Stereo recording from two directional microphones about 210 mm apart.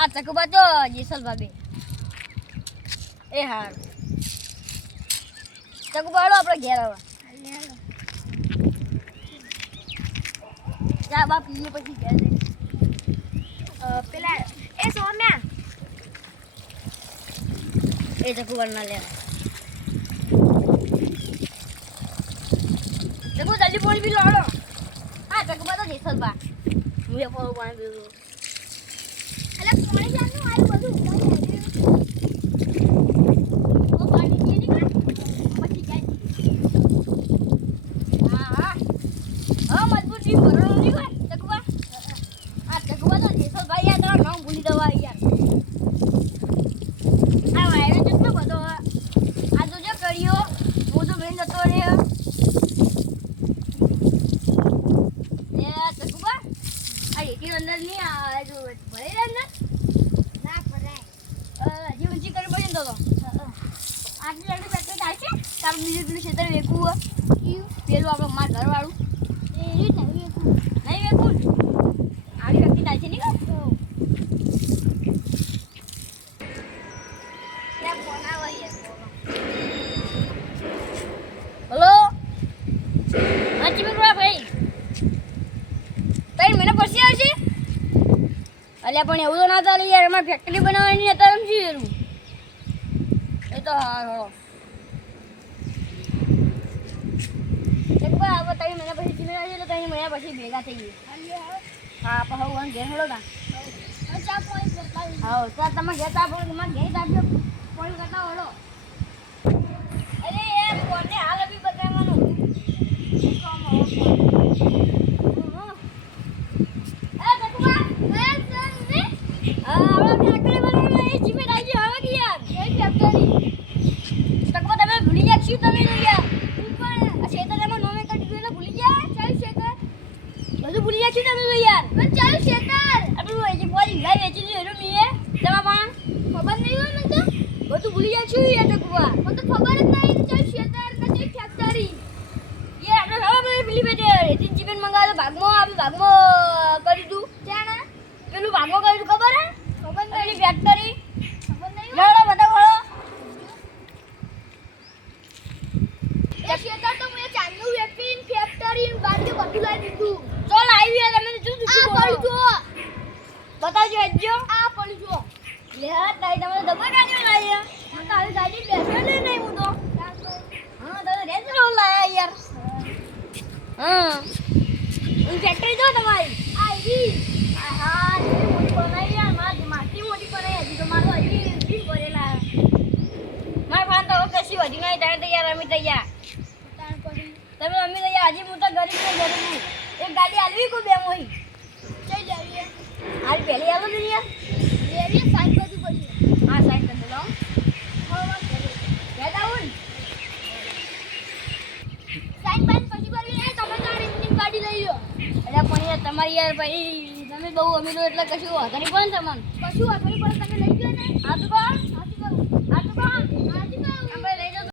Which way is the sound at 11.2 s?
5° right (ahead or behind).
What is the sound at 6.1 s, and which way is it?
Speech, 20° right (ahead or behind).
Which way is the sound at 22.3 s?
20° right (ahead or behind).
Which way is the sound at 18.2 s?
55° right (ahead or behind).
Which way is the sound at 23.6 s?
55° right (ahead or behind).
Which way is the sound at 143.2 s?
5° right (ahead or behind).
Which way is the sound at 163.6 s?
5° right (ahead or behind).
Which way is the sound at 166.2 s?
15° right (ahead or behind).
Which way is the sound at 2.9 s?
5° left (ahead or behind).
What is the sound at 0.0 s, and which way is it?
Speech, 20° right (ahead or behind).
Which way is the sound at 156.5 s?
5° right (ahead or behind).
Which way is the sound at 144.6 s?
10° right (ahead or behind).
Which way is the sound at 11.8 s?
10° left (ahead or behind).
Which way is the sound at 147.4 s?
5° left (ahead or behind).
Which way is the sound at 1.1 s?
10° left (ahead or behind).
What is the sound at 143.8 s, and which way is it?
Speech, 10° right (ahead or behind).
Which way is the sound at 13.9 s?
40° right (ahead or behind).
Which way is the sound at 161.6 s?
15° right (ahead or behind).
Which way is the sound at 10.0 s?
10° left (ahead or behind).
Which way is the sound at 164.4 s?
15° right (ahead or behind).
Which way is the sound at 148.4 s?
10° right (ahead or behind).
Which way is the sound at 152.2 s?
10° right (ahead or behind).